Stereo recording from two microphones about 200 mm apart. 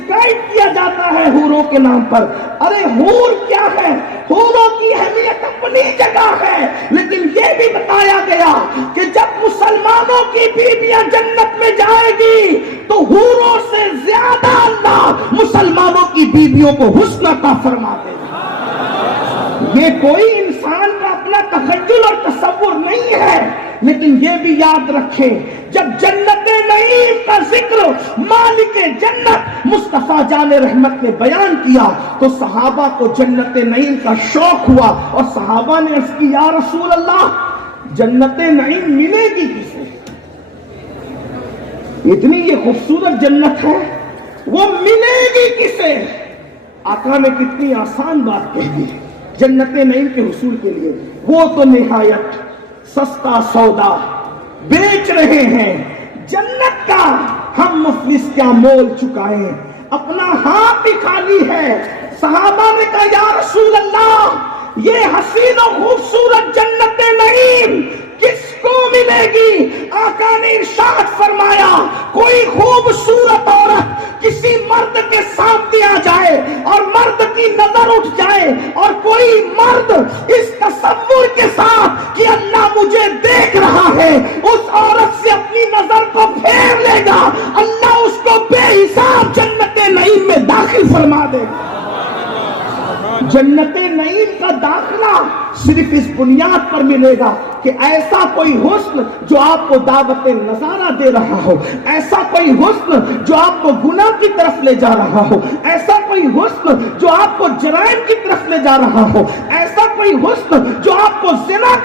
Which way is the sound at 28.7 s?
20° right (ahead or behind).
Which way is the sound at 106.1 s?
20° right (ahead or behind).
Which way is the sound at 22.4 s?
20° right (ahead or behind).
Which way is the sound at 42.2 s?
20° right (ahead or behind).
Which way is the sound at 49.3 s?
20° right (ahead or behind).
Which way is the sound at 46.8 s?
20° right (ahead or behind).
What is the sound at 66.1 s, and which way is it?
A man's voice, 20° right (ahead or behind).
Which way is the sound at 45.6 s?
20° right (ahead or behind).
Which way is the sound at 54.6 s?
20° right (ahead or behind).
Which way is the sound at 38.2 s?
20° right (ahead or behind).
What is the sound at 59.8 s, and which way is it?
A man's voice, 20° right (ahead or behind).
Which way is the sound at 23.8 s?
20° right (ahead or behind).